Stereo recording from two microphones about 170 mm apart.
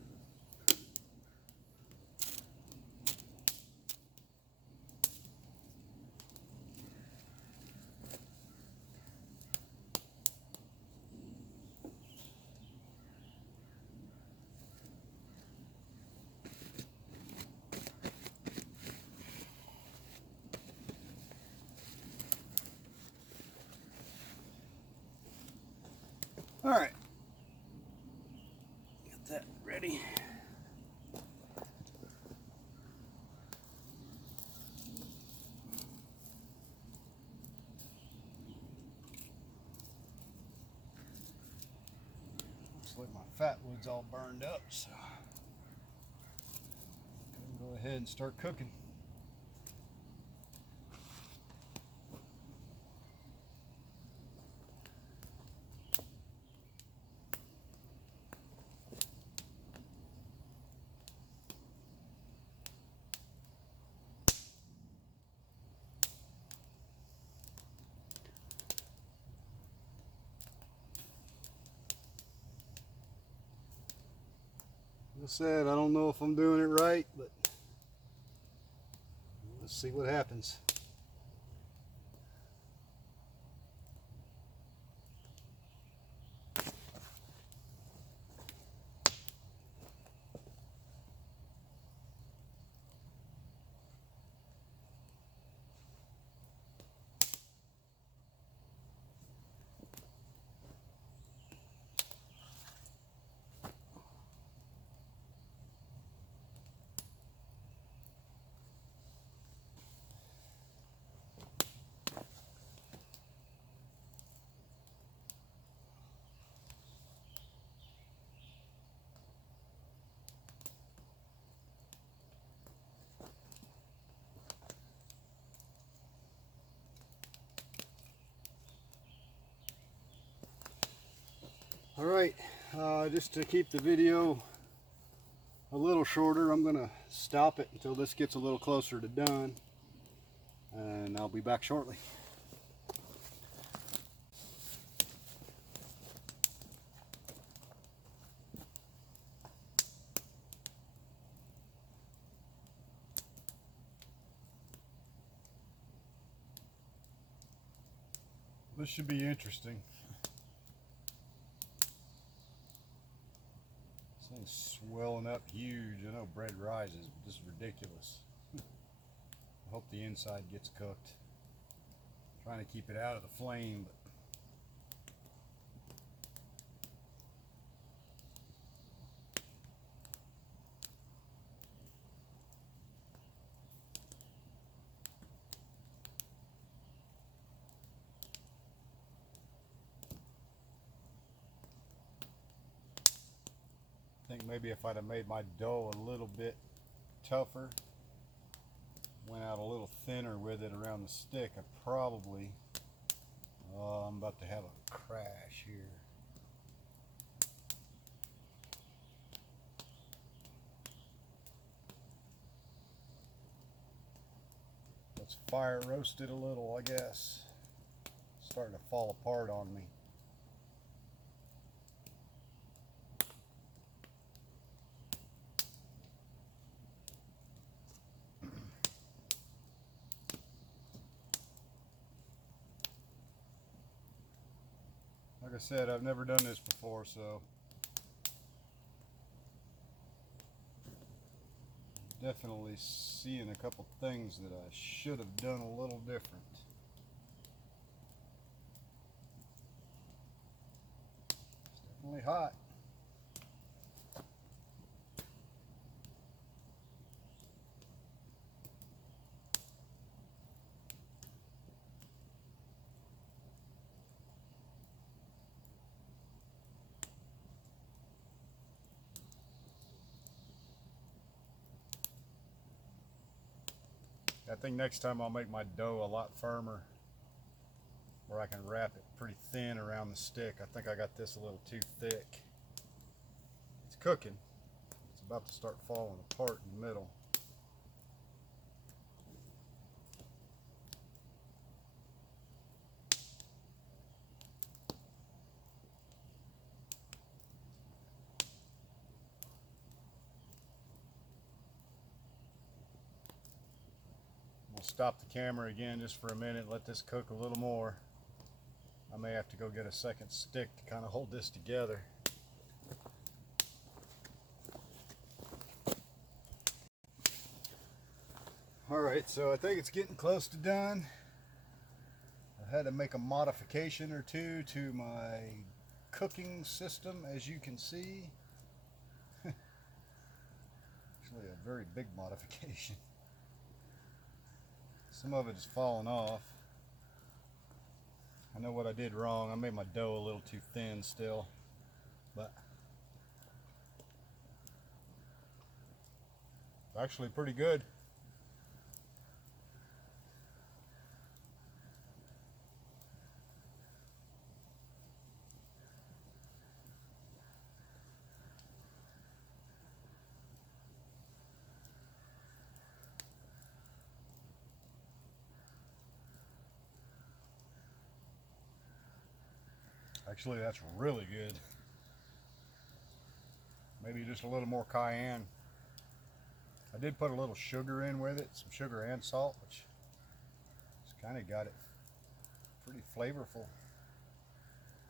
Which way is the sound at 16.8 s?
60° right (ahead or behind).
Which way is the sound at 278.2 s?
Centre (ahead or behind).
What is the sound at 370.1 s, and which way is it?
Speech, centre (ahead or behind).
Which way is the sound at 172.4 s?
10° right (ahead or behind).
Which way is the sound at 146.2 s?
10° left (ahead or behind).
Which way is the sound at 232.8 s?
5° left (ahead or behind).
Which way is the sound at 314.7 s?
25° right (ahead or behind).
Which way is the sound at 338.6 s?
Centre (ahead or behind).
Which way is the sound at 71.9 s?
10° left (ahead or behind).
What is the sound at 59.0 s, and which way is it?
Scissors, 5° left (ahead or behind).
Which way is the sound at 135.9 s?
5° right (ahead or behind).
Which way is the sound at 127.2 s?
10° left (ahead or behind).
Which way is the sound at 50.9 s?
Centre (ahead or behind).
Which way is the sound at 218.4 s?
10° right (ahead or behind).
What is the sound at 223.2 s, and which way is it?
Finger snapping, 10° left (ahead or behind).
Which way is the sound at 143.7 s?
25° right (ahead or behind).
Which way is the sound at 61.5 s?
10° left (ahead or behind).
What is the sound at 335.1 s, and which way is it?
Speech, centre (ahead or behind).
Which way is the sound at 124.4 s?
10° left (ahead or behind).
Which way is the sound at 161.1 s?
10° left (ahead or behind).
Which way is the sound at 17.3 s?
70° right (ahead or behind).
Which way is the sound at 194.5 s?
5° right (ahead or behind).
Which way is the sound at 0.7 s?
45° right (ahead or behind).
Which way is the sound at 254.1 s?
5° right (ahead or behind).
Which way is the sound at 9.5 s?
10° left (ahead or behind).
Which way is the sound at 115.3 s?
10° left (ahead or behind).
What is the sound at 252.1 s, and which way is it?
Speech, 10° right (ahead or behind).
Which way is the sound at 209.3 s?
10° left (ahead or behind).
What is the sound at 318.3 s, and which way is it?
Speech, 15° right (ahead or behind).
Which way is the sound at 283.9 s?
5° right (ahead or behind).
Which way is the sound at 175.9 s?
10° left (ahead or behind).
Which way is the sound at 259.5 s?
5° left (ahead or behind).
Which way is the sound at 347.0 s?
5° right (ahead or behind).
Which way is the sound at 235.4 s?
10° right (ahead or behind).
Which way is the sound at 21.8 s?
60° right (ahead or behind).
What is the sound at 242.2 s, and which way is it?
Speech, 5° right (ahead or behind).